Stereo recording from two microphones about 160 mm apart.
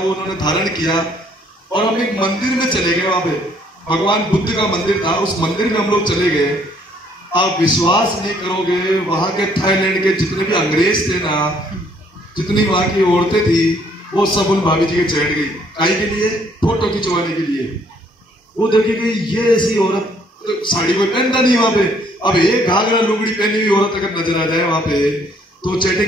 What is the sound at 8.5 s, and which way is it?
A man's voice, 30° left (ahead or behind).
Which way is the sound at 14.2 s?
30° left (ahead or behind).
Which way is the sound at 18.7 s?
30° left (ahead or behind).